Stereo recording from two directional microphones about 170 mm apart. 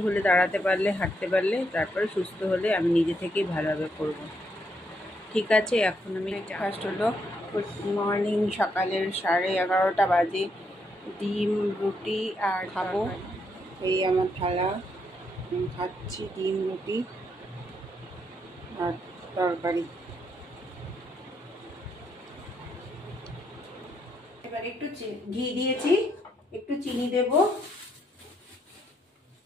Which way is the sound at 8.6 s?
10° left (ahead or behind).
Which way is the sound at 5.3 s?
5° left (ahead or behind).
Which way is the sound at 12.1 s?
10° left (ahead or behind).